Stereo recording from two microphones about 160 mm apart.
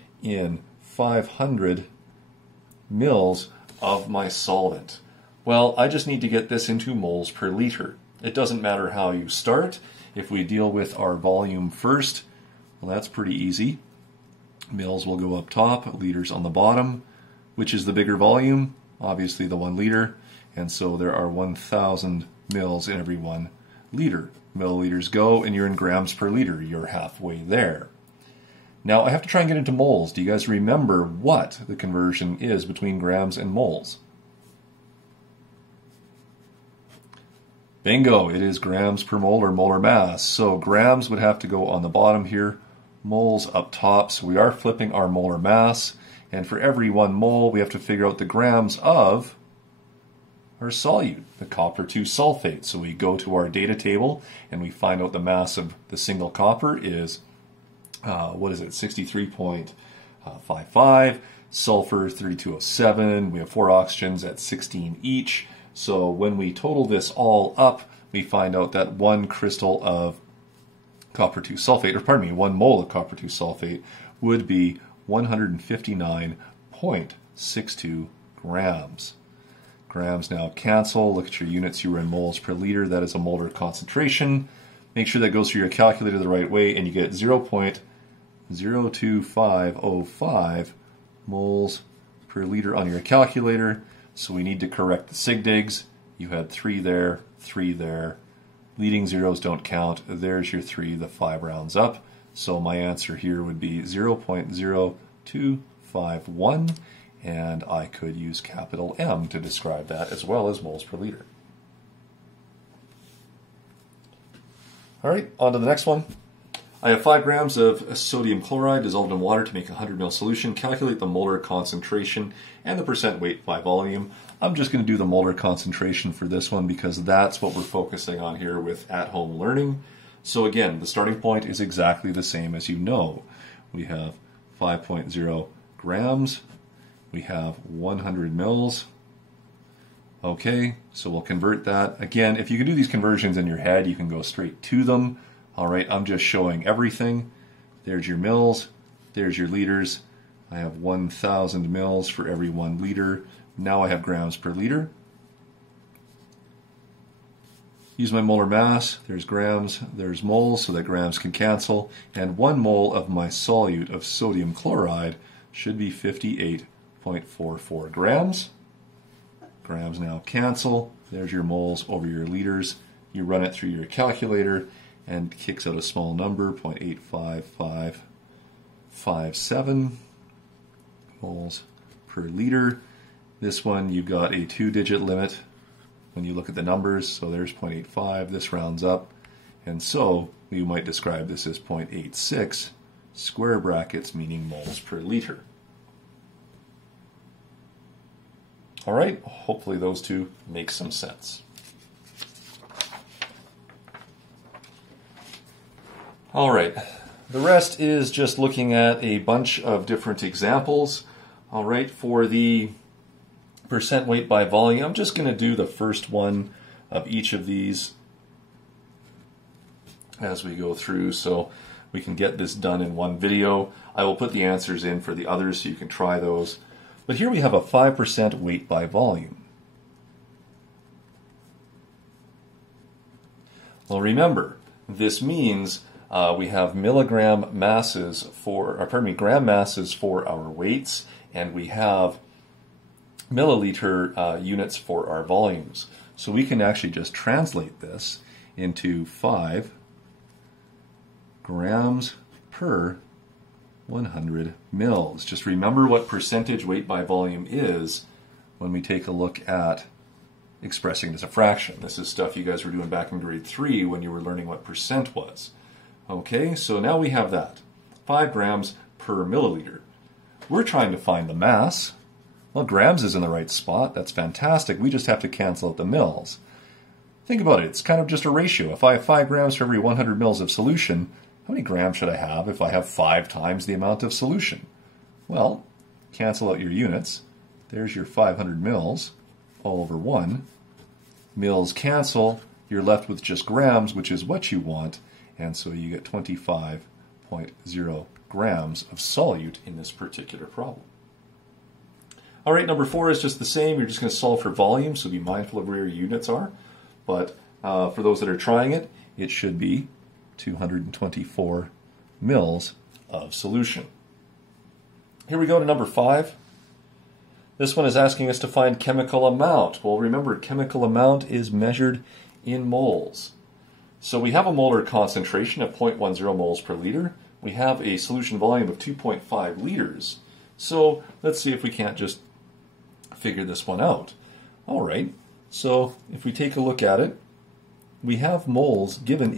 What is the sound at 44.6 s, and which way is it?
Speech, 50° right (ahead or behind).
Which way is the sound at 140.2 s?
80° right.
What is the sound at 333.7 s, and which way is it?
Speech, 30° right (ahead or behind).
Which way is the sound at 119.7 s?
45° right (ahead or behind).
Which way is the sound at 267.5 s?
45° right (ahead or behind).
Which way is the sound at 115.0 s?
20° right (ahead or behind).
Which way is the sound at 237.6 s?
25° right (ahead or behind).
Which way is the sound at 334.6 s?
45° right (ahead or behind).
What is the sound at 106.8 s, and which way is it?
Speech, 65° right (ahead or behind).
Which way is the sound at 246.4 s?
70° right (ahead or behind).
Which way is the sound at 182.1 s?
75° right (ahead or behind).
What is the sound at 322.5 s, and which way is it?
Speech, 20° right (ahead or behind).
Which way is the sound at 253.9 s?
80° right.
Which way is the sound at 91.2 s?
75° right (ahead or behind).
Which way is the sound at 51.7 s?
45° right (ahead or behind).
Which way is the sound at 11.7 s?
80° right.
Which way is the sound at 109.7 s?
20° right (ahead or behind).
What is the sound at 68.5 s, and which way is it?
Speech, 80° right.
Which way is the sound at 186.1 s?
75° right (ahead or behind).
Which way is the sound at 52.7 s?
70° right (ahead or behind).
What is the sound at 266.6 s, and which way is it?
Speech, 45° right (ahead or behind).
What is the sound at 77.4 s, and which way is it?
Speech, 75° right (ahead or behind).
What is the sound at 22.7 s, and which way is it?
Speech, 75° right (ahead or behind).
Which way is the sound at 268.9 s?
45° right (ahead or behind).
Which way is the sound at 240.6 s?
20° right (ahead or behind).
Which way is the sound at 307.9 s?
Centre (ahead or behind).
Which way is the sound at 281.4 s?
65° right (ahead or behind).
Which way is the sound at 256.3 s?
45° right (ahead or behind).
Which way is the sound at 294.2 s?
80° right.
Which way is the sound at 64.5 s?
45° right (ahead or behind).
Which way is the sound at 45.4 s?
70° right (ahead or behind).